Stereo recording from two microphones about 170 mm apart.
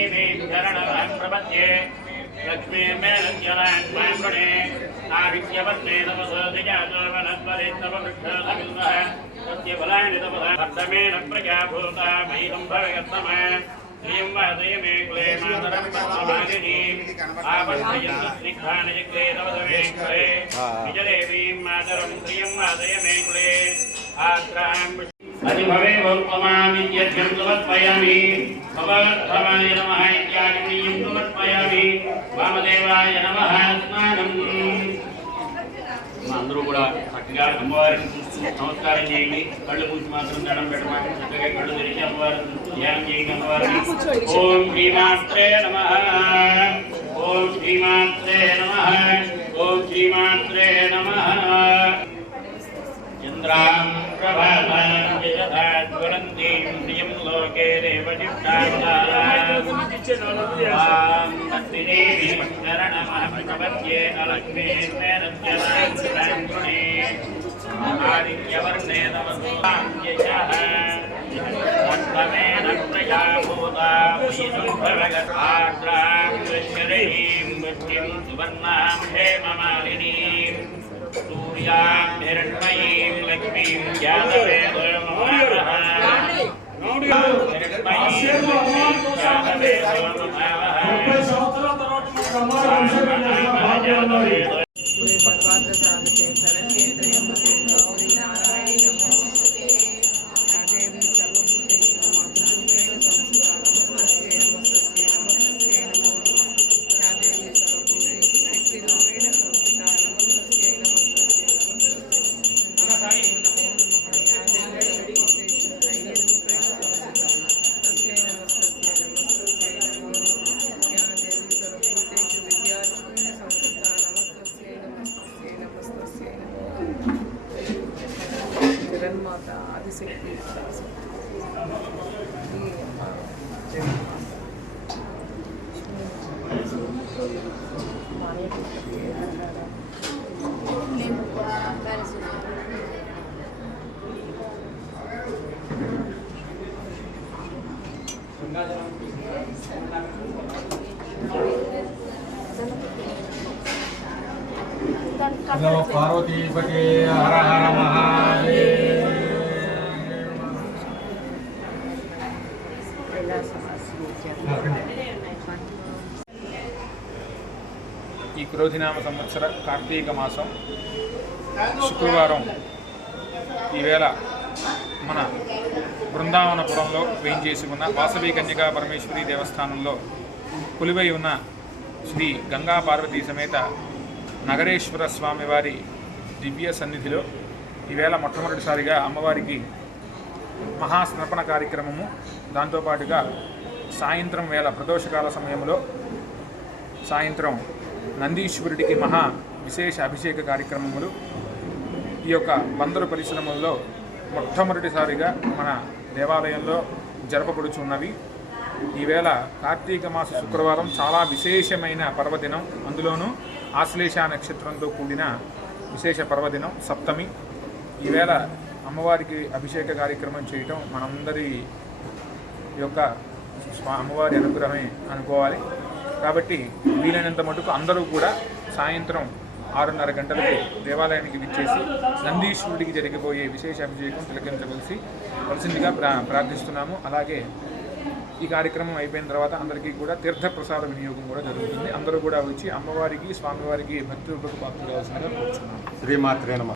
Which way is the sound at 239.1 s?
15° right (ahead or behind).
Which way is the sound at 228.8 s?
5° right (ahead or behind).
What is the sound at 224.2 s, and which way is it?
Speech, 15° right (ahead or behind).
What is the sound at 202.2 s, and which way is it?
Speech, 10° right (ahead or behind).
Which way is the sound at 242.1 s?
15° right (ahead or behind).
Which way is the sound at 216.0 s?
10° right (ahead or behind).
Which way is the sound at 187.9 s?
15° right (ahead or behind).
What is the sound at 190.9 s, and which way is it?
Speech, 10° right (ahead or behind).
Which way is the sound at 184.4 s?
5° right (ahead or behind).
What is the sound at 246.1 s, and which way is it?
A man's voice, 15° left (ahead or behind).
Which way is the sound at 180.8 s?
5° right (ahead or behind).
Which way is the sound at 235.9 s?
15° right (ahead or behind).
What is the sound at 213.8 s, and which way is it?
Speech, 10° right (ahead or behind).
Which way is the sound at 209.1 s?
10° right (ahead or behind).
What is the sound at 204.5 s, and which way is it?
Speech, 5° right (ahead or behind).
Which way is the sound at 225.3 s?
15° right (ahead or behind).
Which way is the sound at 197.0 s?
15° right (ahead or behind).